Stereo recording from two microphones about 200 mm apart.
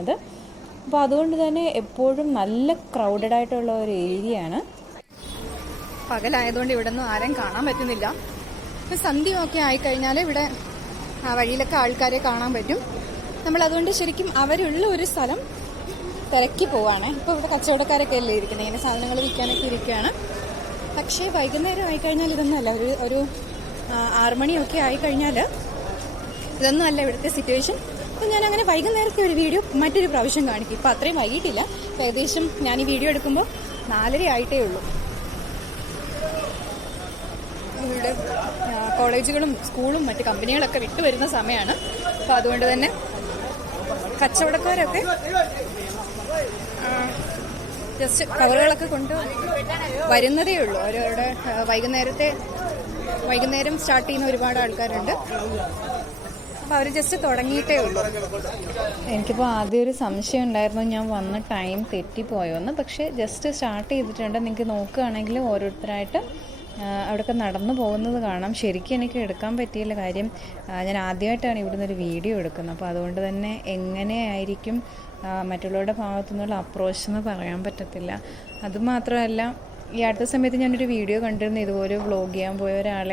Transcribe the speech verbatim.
അത് അപ്പോൾ അതുകൊണ്ട് തന്നെ എപ്പോഴും നല്ല ക്രൗഡഡ് ആയിട്ടുള്ള ഒരു ഏരിയ ആണ്. പകലായതുകൊണ്ട് ഇവിടെ ഒന്നും ആരും കാണാൻ പറ്റുന്നില്ല. ഇപ്പം സന്ധ്യമൊക്കെ ആയിക്കഴിഞ്ഞാൽ ഇവിടെ ആ വഴിയിലൊക്കെ ആൾക്കാരെ കാണാൻ പറ്റും. നമ്മൾ അതുകൊണ്ട് ശരിക്കും അവരുള്ള ഒരു സ്ഥലം തിരക്കി പോവാണ്. ഇപ്പോൾ ഇവിടെ കച്ചവടക്കാരൊക്കെ അല്ലേ ഇരിക്കുന്നത്, ഇങ്ങനെ സാധനങ്ങൾ വിൽക്കാനൊക്കെ ഇരിക്കുകയാണ്. പക്ഷേ വൈകുന്നേരം ആയിക്കഴിഞ്ഞാൽ ഇതൊന്നും അല്ല. ഒരു ഒരു ആറുമണിയൊക്കെ ആയിക്കഴിഞ്ഞാൽ ഇതൊന്നും അല്ല ഇവിടുത്തെ സിറ്റുവേഷൻ. അപ്പം ഞാൻ അങ്ങനെ വൈകുന്നേരത്തെ ഒരു വീഡിയോ മറ്റൊരു പ്രാവശ്യം കാണിക്കും. ഇപ്പം അത്രയും വൈകിട്ടില്ല. ഏകദേശം ഞാൻ ഈ വീഡിയോ എടുക്കുമ്പോൾ നാലര ആയിട്ടേ ഉള്ളൂ. ഇവിടെ കോളേജുകളും സ്കൂളും മറ്റ് കമ്പനികളൊക്കെ വിട്ടു വരുന്ന സമയമാണ്. അപ്പോൾ അതുകൊണ്ട് തന്നെ കച്ചവടക്കാരൊക്കെ ജസ്റ്റ് കവറുകളൊക്കെ കൊണ്ട് വരുന്നതേ ഉള്ളൂ. അവരവിടെ വൈകുന്നേരത്തെ വൈകുന്നേരം സ്റ്റാർട്ട് ചെയ്യുന്ന ഒരുപാട് ആൾക്കാരുണ്ട്. അപ്പോൾ അവർ ജസ്റ്റ് തുടങ്ങിയിട്ടേ ഉള്ളൂ. എനിക്കിപ്പോൾ ആദ്യം ഒരു സംശയം ഉണ്ടായിരുന്നു, ഞാൻ വന്ന ടൈം തെറ്റിപ്പോയോന്ന്. പക്ഷേ ജസ്റ്റ് സ്റ്റാർട്ട് ചെയ്തിട്ടുണ്ട്. നിങ്ങൾക്ക് നോക്കുകയാണെങ്കിൽ ഓരോരുത്തരായിട്ട് അവിടെയൊക്കെ നടന്നു പോകുന്നത് കാണാം. ശരിക്കും എനിക്ക് എടുക്കാൻ പറ്റിയില്ല. കാര്യം ഞാൻ ആദ്യമായിട്ടാണ് ഇവിടുന്ന് ഒരു വീഡിയോ എടുക്കുന്നത്. അപ്പോൾ അതുകൊണ്ട് തന്നെ എങ്ങനെയായിരിക്കും മറ്റുള്ളവരുടെ ഭാഗത്തു നിന്നുള്ള അപ്രോച്ച് എന്ന് പറയാൻ പറ്റത്തില്ല. അതുമാത്രമല്ല ഈ അടുത്ത സമയത്ത് ഞാനൊരു വീഡിയോ കണ്ടിരുന്നു, ഇതുപോലെ വ്ളോഗ് ചെയ്യാൻ പോയ ഒരാളെ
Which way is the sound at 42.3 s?
35° left (ahead or behind).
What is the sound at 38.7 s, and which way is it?
Speech, 35° left (ahead or behind).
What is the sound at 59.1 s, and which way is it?
A woman's voice, centre (ahead or behind).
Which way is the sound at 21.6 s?
30° left (ahead or behind).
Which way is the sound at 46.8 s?
40° left (ahead or behind).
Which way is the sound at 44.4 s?
35° left (ahead or behind).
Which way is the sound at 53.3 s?
35° left (ahead or behind).